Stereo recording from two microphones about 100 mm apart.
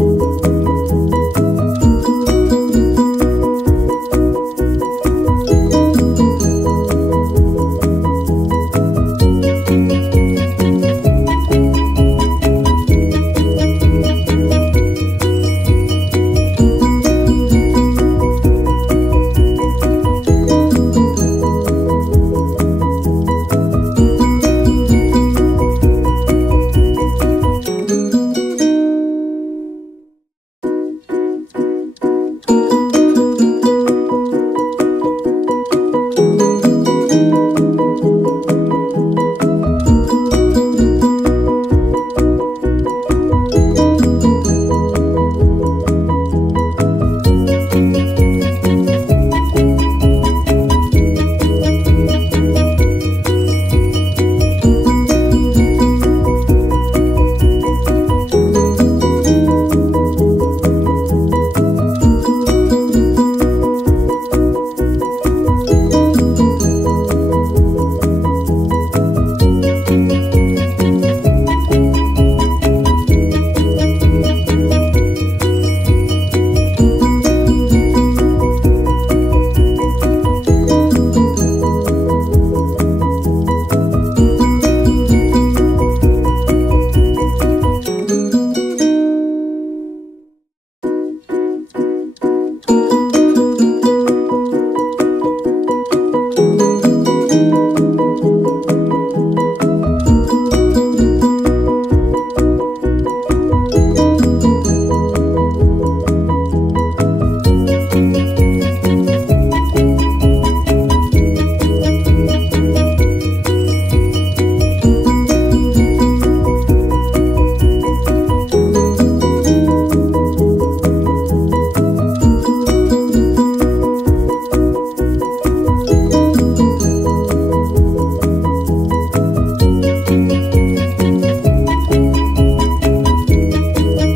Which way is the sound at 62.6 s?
5° left (ahead or behind).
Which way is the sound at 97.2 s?
Centre (ahead or behind).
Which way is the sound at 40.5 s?
Centre (ahead or behind).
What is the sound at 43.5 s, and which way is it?
Music, 5° left (ahead or behind).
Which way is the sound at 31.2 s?
15° right (ahead or behind).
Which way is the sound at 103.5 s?
Centre (ahead or behind).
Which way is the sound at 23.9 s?
5° left (ahead or behind).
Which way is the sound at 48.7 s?
Centre (ahead or behind).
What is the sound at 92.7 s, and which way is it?
Music, 5° left (ahead or behind).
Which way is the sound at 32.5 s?
5° left (ahead or behind).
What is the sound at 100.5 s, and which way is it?
Music, 5° left (ahead or behind).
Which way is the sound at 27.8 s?
5° left (ahead or behind).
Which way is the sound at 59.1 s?
Centre (ahead or behind).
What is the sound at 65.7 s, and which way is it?
Music, centre (ahead or behind).